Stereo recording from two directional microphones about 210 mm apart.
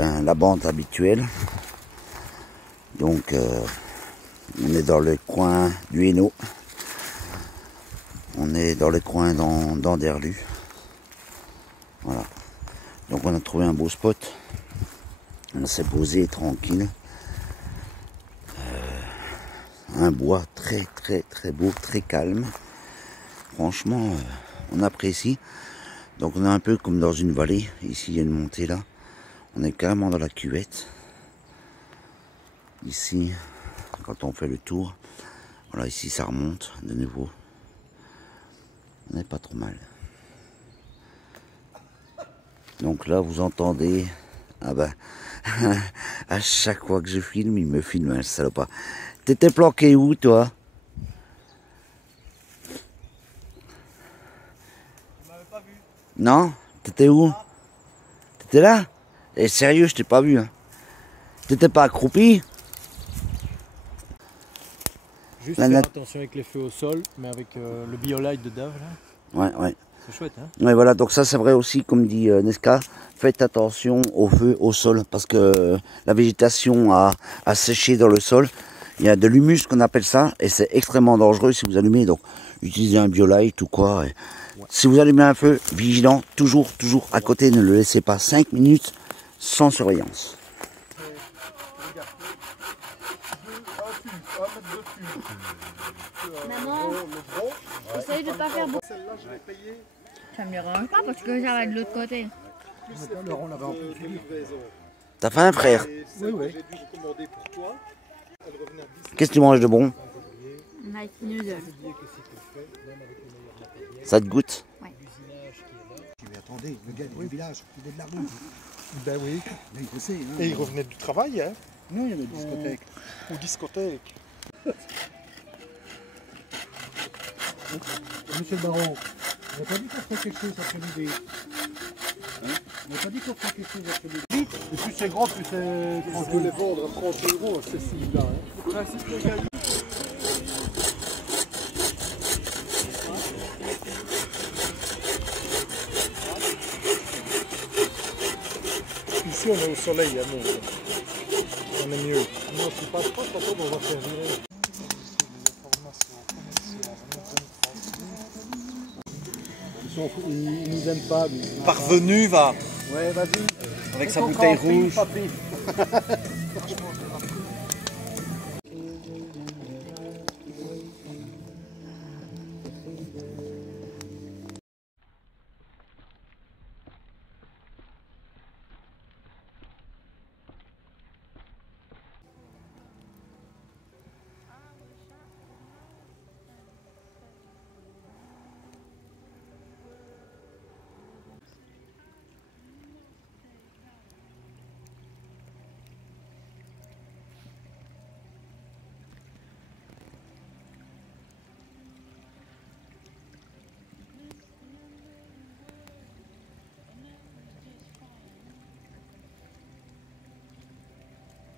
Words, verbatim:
La bande habituelle. Donc euh, on est dans le coin du Hainaut. On est dans le coin d'Anderlu. Voilà. Donc on a trouvé un beau spot. On s'est posé tranquille. Euh, un bois très très très beau, très calme. Franchement, euh, on apprécie. Donc on est un peu comme dans une vallée. Ici il y a une montée là. On est carrément dans la cuvette. Ici, quand on fait le tour, voilà, ici ça remonte de nouveau. On n'est pas trop mal. Donc là, vous entendez, ah ben, à chaque fois que je filme, il me filme, un salopard. T'étais planqué où, toi? Tu m'avais pas vu. Non? T'étais où? T'étais là? Et sérieux, je t'ai pas vu. Hein. T'étais pas accroupi? Juste la faire attention avec les feux au sol, mais avec euh, le BioLite de Dave là. Ouais, ouais. C'est chouette, hein. Ouais, voilà, donc ça c'est vrai aussi, comme dit euh, Nesca, faites attention aux feux au sol, parce que euh, la végétation a, a séché dans le sol. Il y a de l'humus qu'on appelle ça, et c'est extrêmement dangereux si vous allumez. Donc, utilisez un BioLite ou quoi. Et ouais. Si vous allumez un feu, vigilant, toujours, toujours à côté, ne le laissez pas cinq minutes sans surveillance. Maman, essaye de pas faire beaucoup. Celle-là, je l'ai payée. Ça me dérange pas parce que j'arrête de l'autre côté. T'as fait un frère? Oui, oui. Qu'est-ce que tu manges de bon? Night noodle. Ça te goûte? Oui. Mais attendez, le gars du village, il est de la rue. Ben oui. Mais il sait, hein. Et il revenait du travail, hein? Non, il y avait une discothèque. Ou discothèque. Monsieur le baron, on n'a pas dit qu'on ferait quelque chose après-midi. Hein? On n'a pas dit qu'on ferait quelque chose après-midi. Et plus c'est grand, plus c'est tranquille. On peut les vendre à trente euros, c'est ci là. Le principe de gagner. Ici on est au soleil, à nous. On est mieux. Non, si passe pas, de toute façon on va faire virer. Il nous aime pas, lui. Parvenu, va. Ouais, vas-y. Avec sa bouteille rouge.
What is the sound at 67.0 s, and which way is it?
Speech, 15° right (ahead or behind).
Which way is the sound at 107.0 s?
55° left (ahead or behind).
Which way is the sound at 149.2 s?
15° left (ahead or behind).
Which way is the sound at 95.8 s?
Centre (ahead or behind).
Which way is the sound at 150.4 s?
15° right (ahead or behind).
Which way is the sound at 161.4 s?
40° right (ahead or behind).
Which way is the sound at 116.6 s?
45° left (ahead or behind).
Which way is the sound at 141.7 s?
30° left (ahead or behind).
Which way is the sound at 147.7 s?
Centre (ahead or behind).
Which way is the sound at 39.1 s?
20° left (ahead or behind).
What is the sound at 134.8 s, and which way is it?
Speech, 10° right (ahead or behind).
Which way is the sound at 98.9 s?
50° left (ahead or behind).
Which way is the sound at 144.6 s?
15° left (ahead or behind).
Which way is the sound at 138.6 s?
10° left (ahead or behind).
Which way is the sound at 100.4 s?
40° right (ahead or behind).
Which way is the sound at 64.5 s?
25° right (ahead or behind).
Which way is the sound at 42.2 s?
20° right (ahead or behind).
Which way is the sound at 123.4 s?
30° left (ahead or behind).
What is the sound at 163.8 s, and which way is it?
Speech, 45° right (ahead or behind).